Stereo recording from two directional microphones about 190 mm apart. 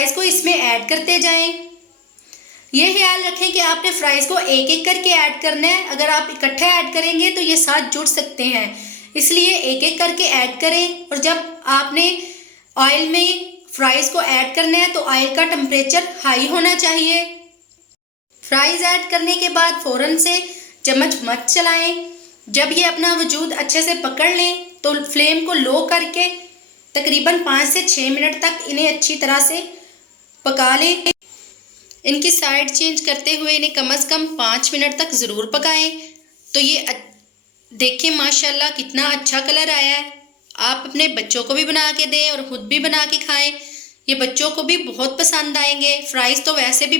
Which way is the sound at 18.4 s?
15° left (ahead or behind).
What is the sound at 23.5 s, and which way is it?
A woman's voice, 10° left (ahead or behind).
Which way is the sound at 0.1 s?
10° left (ahead or behind).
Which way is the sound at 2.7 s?
15° left (ahead or behind).